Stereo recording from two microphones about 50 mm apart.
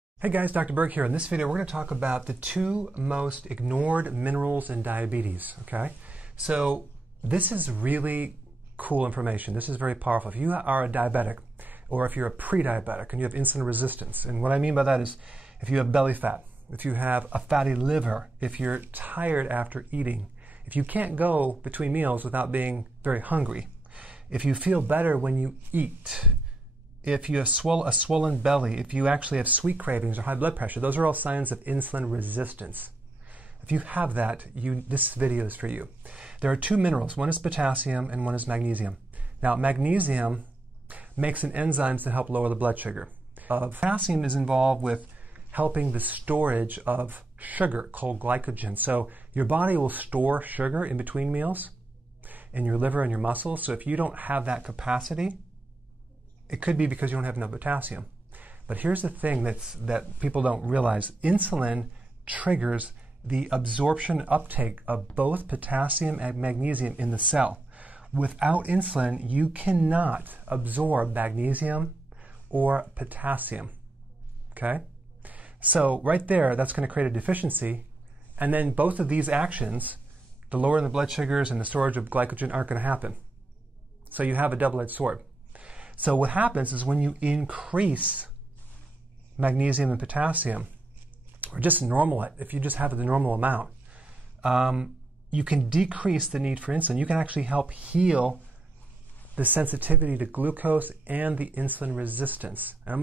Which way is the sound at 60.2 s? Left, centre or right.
Right.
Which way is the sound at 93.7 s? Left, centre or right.
Right.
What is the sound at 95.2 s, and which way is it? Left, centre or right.
Speech, right.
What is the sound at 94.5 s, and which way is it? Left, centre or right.
Speech, centre.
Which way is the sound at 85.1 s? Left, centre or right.
Right.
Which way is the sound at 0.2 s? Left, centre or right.
Right.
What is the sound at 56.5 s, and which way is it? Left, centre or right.
Speech, right.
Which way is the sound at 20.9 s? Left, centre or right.
Right.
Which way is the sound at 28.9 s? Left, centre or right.
Right.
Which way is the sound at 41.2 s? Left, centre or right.
Right.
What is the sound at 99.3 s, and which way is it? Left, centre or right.
Speech, right.